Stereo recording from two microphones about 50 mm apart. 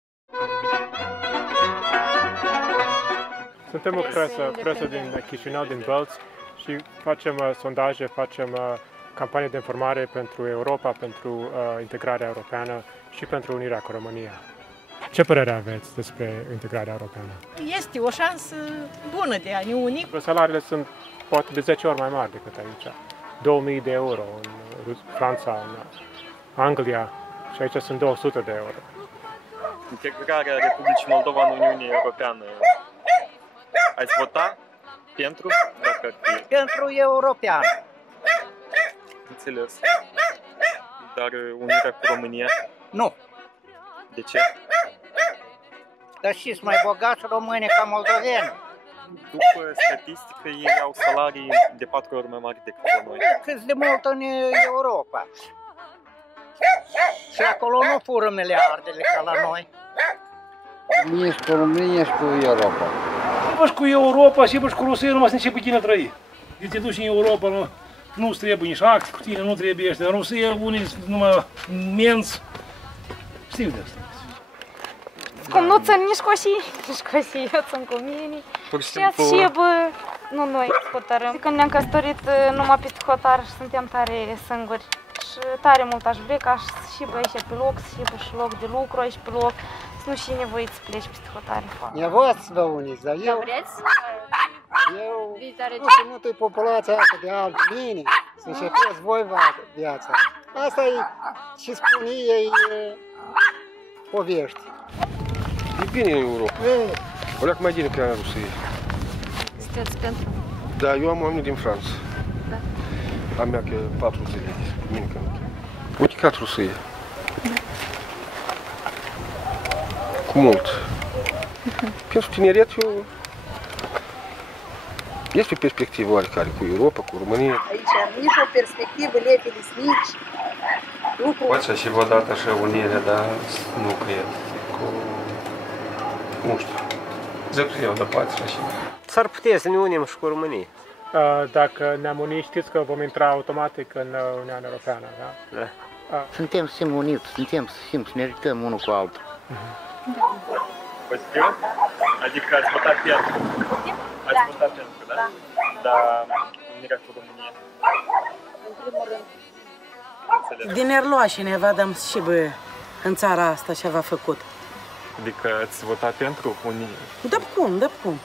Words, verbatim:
Suntem o presă, presă din Chișinău, din Bălți, și facem uh, sondaje, facem uh, campanie de informare pentru Europa, pentru uh, integrarea europeană și pentru unirea cu România. Ce părere aveți despre integrarea europeană? Este o șansă bună de a ne uni. Salariile sunt poate de zece ori mai mari decât aici. două mii de euro în Franța, în Anglia, și aici sunt două sute de euro. Integrarea Republicii Moldova în Uniunea Europeană. Ați vota pentru? Dacă pentru european. Înțeles. Dar unirea cu România? Nu. De ce? Dar și sunt mai bogați români ca moldoveni. După statistică, ei au salarii de patru ori mai mari decât la noi. Cât de mult în Europa. Și acolo nu fură miliardele ca la noi. Nici cu România și cu Europa. Și cu Europa, și cu Rusia, numai să începe cine trăi. De te duci în Europa, nu, nu-ți trebuie nici ax, cu tine nu trebuie ăștia. În Rusia, unii sunt numai menți. Știu de asta. Cum nu țin nici cosii, nici cosii, eu țin cu mine. Și ați bă, nu noi hotărâm. Când ne-am căsătorit numai pe hotar și suntem tare singuri. Și tare mult aș vrea ca și bă aici pe loc, și bă și loc de lucru aici pe loc. Să nu și nevoit să pleci peste hotare. Nevoați să vă uniți, dar eu... vreți? Eu nu știu multă populația asta de altă mine, să începeți voi viața. Asta e ce spun ei povești. E bine în Europa. O leacă mai bine ca în Rusia. Sunteți pentru? Da, eu am oameni din Franța. Da. Am mea că patru zile, mine că nu. Uite Rusia. Cu mult. Pentru tineret, eu... este o perspectivă oarecare cu Europa, cu România. Aici nici o perspectivă, lepele sunt mici. Lucru... Poate și vă dat așa unire, dar nu cred. Cu... nu știu. Zic eu, dar poate și așa. S-ar putea să ne unim și cu România. Dacă ne-am unit, știți că vom intra automatic în Uniunea Europeană, da? Da. Suntem să fim uniți, suntem să ne ajutăm unul cu altul. Pozitiv? Adică ați votat pentru? Ați votat pentru, da? Dar unirea cu România? În primul rând. Din Erloașine vadăm și bă, în țara asta ce v-a făcut. Adică ați votat pentru unii? Da, cum, da, cum.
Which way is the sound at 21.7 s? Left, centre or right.
Centre.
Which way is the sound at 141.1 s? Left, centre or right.
Right.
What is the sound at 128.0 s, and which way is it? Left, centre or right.
Speech, left.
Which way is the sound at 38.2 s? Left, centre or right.
Centre.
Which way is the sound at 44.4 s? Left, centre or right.
Centre.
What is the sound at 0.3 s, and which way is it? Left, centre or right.
Music, left.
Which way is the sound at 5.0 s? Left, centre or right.
Left.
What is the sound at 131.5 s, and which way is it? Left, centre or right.
Speech, centre.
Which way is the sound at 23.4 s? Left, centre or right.
Centre.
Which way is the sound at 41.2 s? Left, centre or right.
Centre.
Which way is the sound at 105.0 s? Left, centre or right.
Centre.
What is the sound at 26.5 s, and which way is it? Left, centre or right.
Speech, centre.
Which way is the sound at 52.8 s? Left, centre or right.
Centre.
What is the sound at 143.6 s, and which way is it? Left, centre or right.
Speech, right.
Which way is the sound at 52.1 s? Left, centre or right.
Centre.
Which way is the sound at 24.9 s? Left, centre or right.
Centre.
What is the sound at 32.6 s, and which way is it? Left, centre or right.
Music, centre.